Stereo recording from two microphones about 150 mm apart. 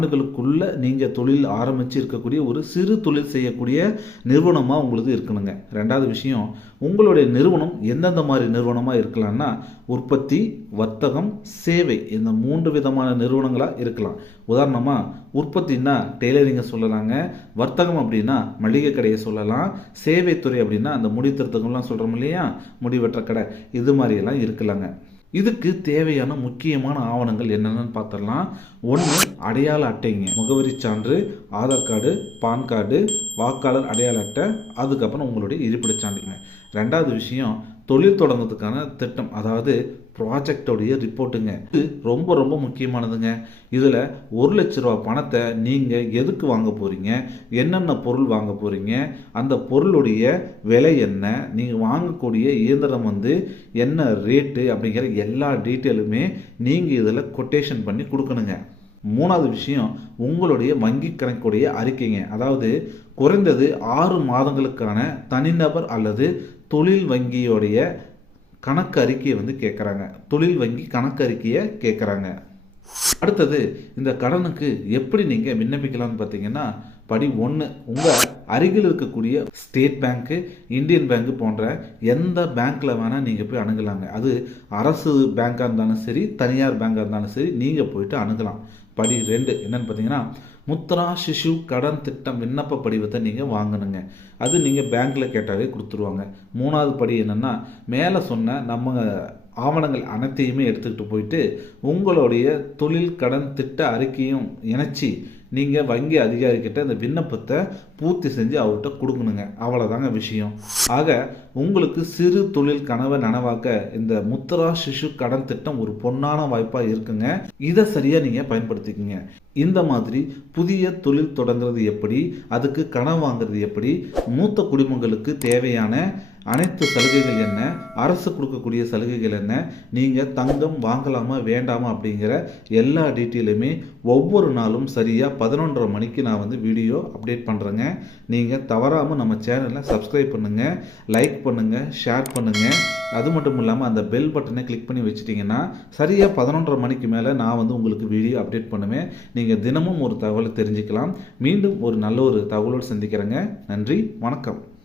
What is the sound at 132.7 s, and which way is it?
Speech, 25° left (ahead or behind).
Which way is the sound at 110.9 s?
15° left (ahead or behind).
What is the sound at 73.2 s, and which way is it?
Speech, 10° left (ahead or behind).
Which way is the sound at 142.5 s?
Centre (ahead or behind).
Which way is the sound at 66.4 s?
15° left (ahead or behind).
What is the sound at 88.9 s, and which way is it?
Speech, 15° left (ahead or behind).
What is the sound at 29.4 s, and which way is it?
Speech, 10° left (ahead or behind).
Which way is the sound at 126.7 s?
Centre (ahead or behind).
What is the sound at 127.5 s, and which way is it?
Speech, 20° left (ahead or behind).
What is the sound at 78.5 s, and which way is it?
Speech, 15° left (ahead or behind).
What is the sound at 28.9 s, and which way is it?
Speech, centre (ahead or behind).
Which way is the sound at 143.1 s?
25° left (ahead or behind).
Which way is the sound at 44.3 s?
15° left (ahead or behind).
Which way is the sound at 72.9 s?
Centre (ahead or behind).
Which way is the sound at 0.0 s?
15° left (ahead or behind).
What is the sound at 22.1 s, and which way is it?
Speech, 15° left (ahead or behind).